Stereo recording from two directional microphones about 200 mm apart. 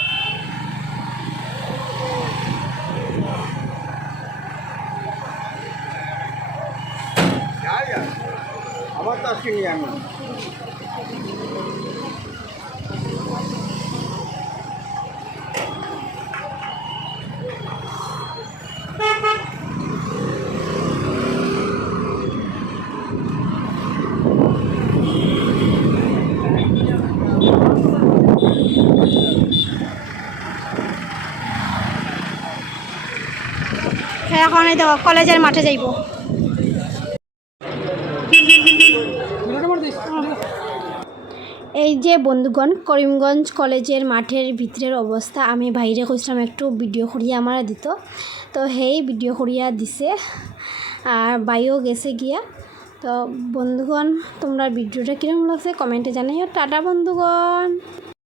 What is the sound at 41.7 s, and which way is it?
A woman's voice, 25° right (ahead or behind).